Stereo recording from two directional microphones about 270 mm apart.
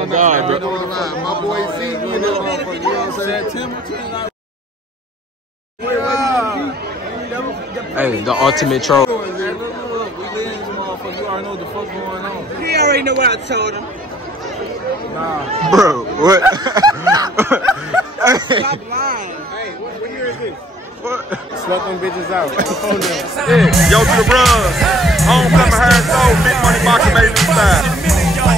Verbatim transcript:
God, bro. My boy Z, you know what I'm saying? Hey, the ultimate troll. We live in this motherfucker. You already know what the fuck going on. He already know what I told him. Nah. Bro, what? Stop lying. Hey, what, what year is this? What? Slut them bitches out. Yeah. Yo to the bros. Homecoming hair soul, big money boxing baby style.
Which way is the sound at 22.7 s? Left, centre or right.
Centre.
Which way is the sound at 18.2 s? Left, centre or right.
Centre.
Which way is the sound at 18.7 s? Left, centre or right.
Right.